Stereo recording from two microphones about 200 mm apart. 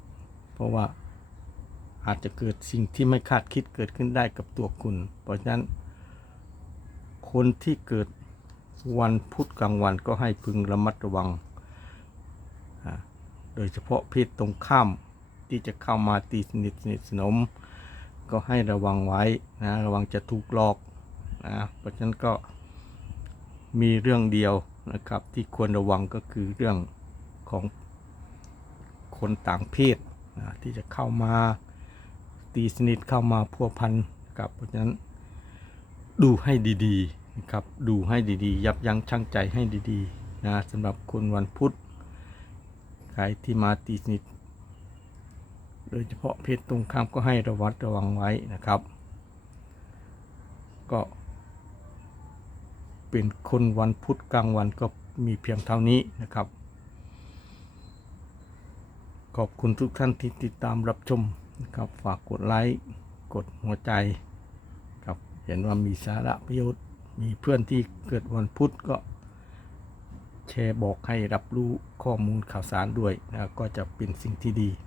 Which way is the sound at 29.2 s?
10° left (ahead or behind).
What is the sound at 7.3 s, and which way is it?
Speech, 15° left (ahead or behind).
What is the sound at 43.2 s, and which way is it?
Speech, 15° left (ahead or behind).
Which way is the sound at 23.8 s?
15° left (ahead or behind).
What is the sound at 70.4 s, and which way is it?
Speech, 5° left (ahead or behind).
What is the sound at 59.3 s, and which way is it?
Speech, 10° left (ahead or behind).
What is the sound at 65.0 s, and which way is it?
Speech, 20° left (ahead or behind).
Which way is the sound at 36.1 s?
10° left (ahead or behind).